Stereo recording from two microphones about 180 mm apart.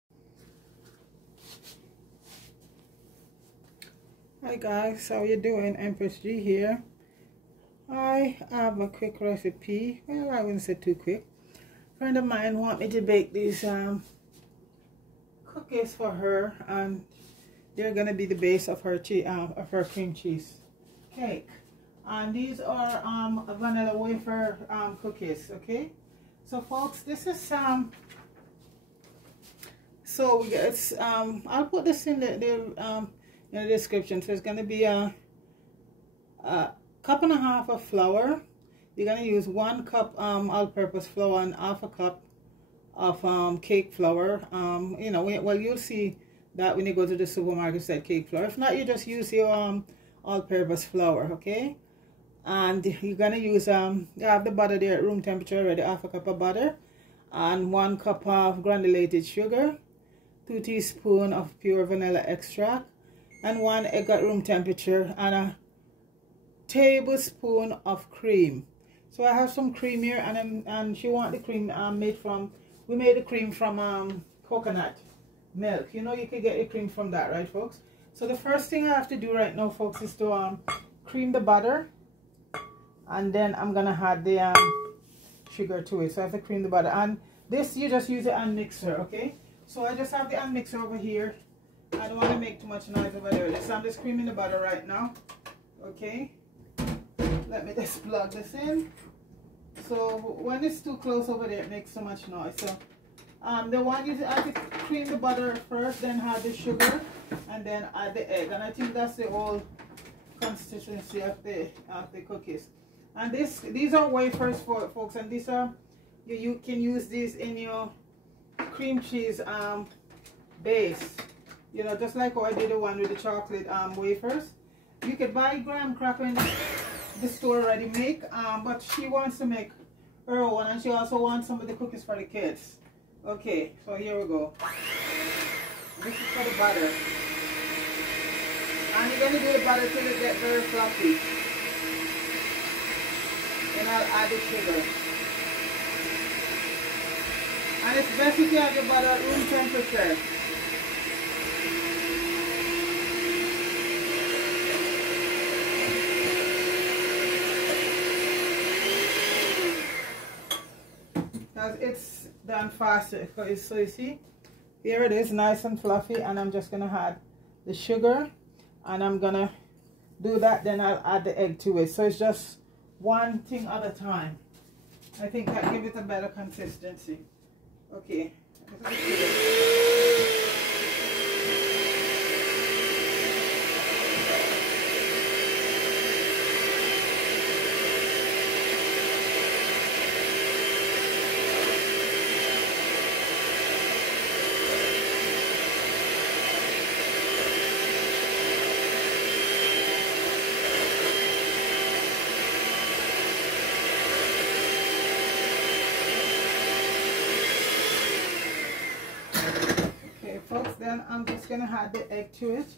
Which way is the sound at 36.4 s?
60° right (ahead or behind).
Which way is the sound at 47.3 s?
60° right (ahead or behind).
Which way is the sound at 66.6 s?
55° right (ahead or behind).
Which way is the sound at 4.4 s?
60° right (ahead or behind).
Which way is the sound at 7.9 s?
55° right (ahead or behind).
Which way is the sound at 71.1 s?
45° right (ahead or behind).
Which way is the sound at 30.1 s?
60° right (ahead or behind).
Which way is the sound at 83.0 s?
20° right (ahead or behind).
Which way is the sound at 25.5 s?
55° right (ahead or behind).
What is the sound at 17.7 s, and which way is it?
Speech, 55° right (ahead or behind).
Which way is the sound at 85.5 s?
25° right (ahead or behind).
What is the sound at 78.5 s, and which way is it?
Speech, 60° right (ahead or behind).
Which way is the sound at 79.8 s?
35° right (ahead or behind).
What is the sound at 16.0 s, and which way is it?
Speech, 65° right (ahead or behind).